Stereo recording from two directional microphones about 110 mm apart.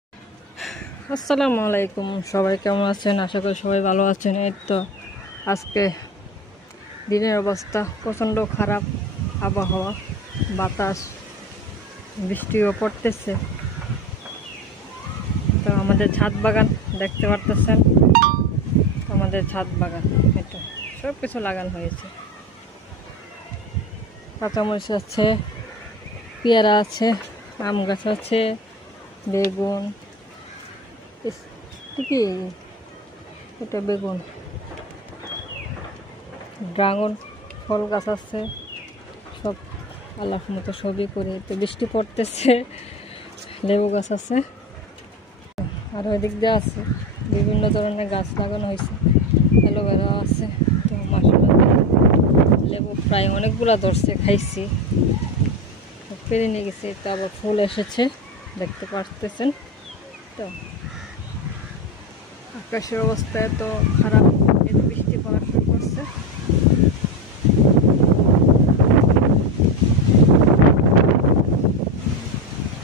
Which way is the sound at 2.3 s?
30° left (ahead or behind).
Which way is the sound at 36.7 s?
60° left (ahead or behind).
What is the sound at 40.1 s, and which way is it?
Speech, 55° left (ahead or behind).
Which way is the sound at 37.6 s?
35° left (ahead or behind).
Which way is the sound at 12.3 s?
20° left (ahead or behind).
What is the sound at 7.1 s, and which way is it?
Speech, 30° left (ahead or behind).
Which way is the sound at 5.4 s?
25° left (ahead or behind).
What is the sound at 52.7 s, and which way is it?
Speech, 65° left (ahead or behind).